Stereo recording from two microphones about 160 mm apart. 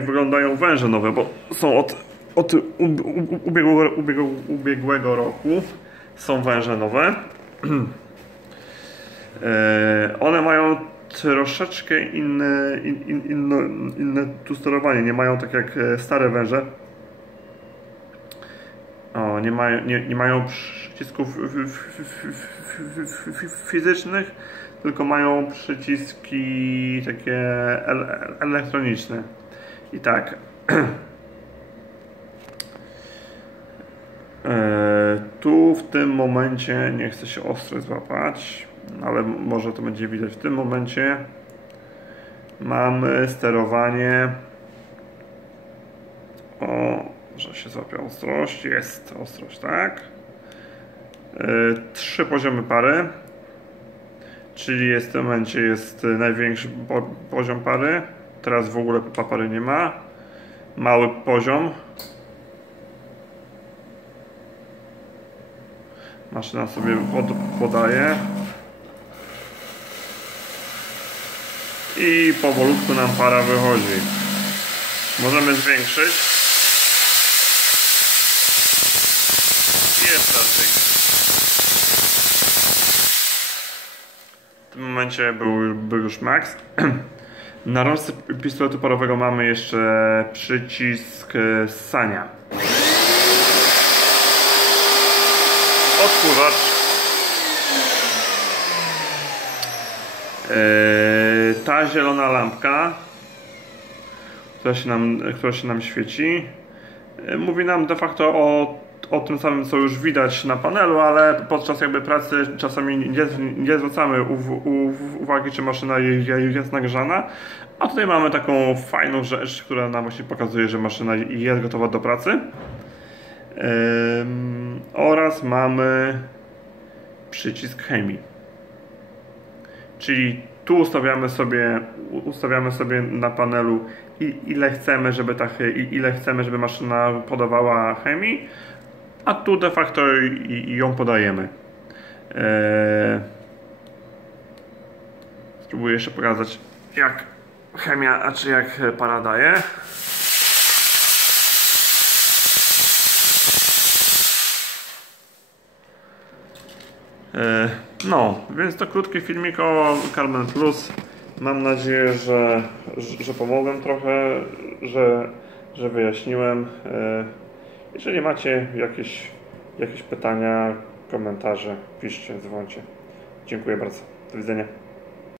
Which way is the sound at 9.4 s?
10° right (ahead or behind).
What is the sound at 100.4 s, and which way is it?
Speech, 10° right (ahead or behind).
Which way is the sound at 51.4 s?
5° right (ahead or behind).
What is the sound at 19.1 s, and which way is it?
Speech, 10° right (ahead or behind).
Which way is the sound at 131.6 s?
10° right (ahead or behind).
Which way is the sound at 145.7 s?
5° right (ahead or behind).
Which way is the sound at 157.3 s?
5° right (ahead or behind).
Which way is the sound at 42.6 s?
10° right (ahead or behind).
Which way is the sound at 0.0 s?
Centre (ahead or behind).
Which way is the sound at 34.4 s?
15° right (ahead or behind).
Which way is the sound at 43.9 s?
10° right (ahead or behind).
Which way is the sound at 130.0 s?
5° right (ahead or behind).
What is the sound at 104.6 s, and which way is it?
Speech, 10° right (ahead or behind).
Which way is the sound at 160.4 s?
10° left (ahead or behind).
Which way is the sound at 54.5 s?
5° right (ahead or behind).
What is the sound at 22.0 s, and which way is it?
Speech, 10° right (ahead or behind).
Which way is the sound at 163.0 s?
15° left (ahead or behind).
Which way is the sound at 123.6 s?
5° right (ahead or behind).